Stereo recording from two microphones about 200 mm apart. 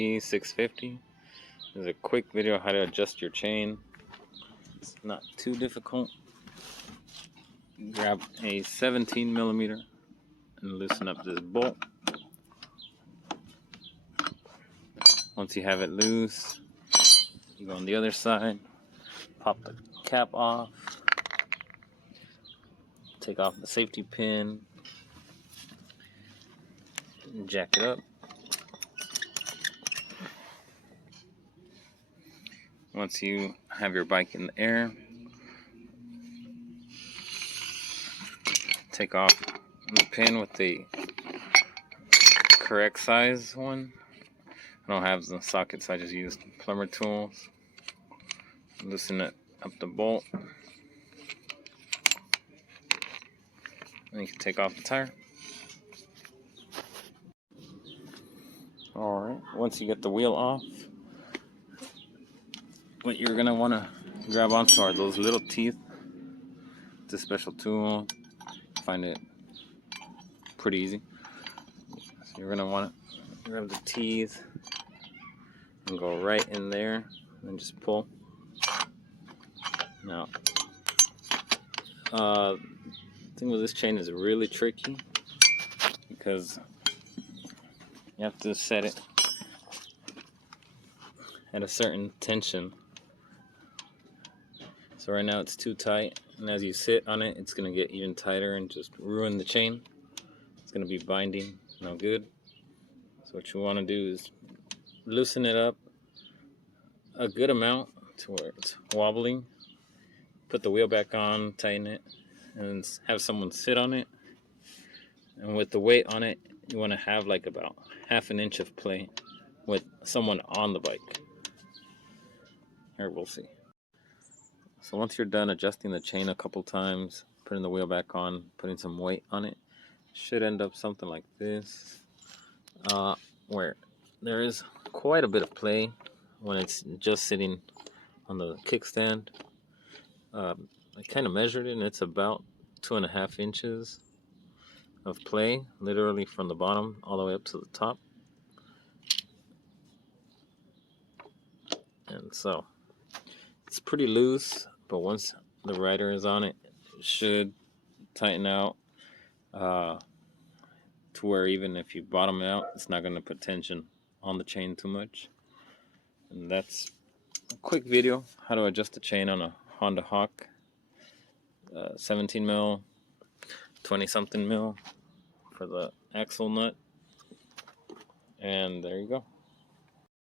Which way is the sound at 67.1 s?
10° left (ahead or behind).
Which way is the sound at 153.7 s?
25° left (ahead or behind).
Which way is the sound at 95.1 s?
30° left (ahead or behind).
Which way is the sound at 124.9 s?
15° left (ahead or behind).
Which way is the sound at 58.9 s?
10° left (ahead or behind).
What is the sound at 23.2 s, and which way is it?
Speech, 20° left (ahead or behind).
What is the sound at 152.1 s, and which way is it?
Speech, 20° left (ahead or behind).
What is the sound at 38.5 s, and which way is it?
Cutlery, 15° left (ahead or behind).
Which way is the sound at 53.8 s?
Centre (ahead or behind).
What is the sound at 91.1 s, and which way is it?
Speech, 30° left (ahead or behind).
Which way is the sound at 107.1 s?
35° left (ahead or behind).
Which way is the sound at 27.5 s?
5° right (ahead or behind).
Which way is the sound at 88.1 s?
10° right (ahead or behind).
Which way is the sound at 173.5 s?
70° left (ahead or behind).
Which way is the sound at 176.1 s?
35° left (ahead or behind).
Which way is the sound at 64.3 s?
30° left (ahead or behind).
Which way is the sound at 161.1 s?
35° left (ahead or behind).